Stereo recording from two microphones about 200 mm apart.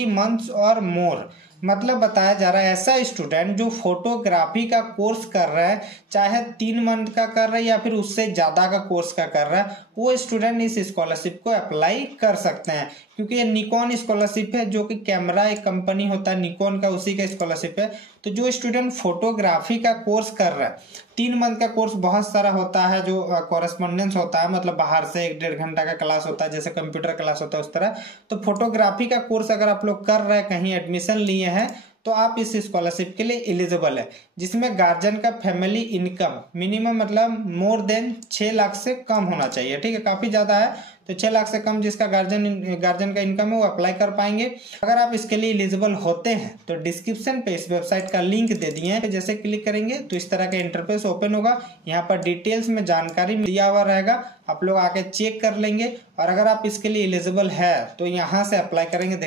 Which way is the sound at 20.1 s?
55° right (ahead or behind).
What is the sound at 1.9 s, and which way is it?
Speech, 55° right (ahead or behind).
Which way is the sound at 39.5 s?
55° right (ahead or behind).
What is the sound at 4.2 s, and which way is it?
Speech, 55° right (ahead or behind).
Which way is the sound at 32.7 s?
50° right (ahead or behind).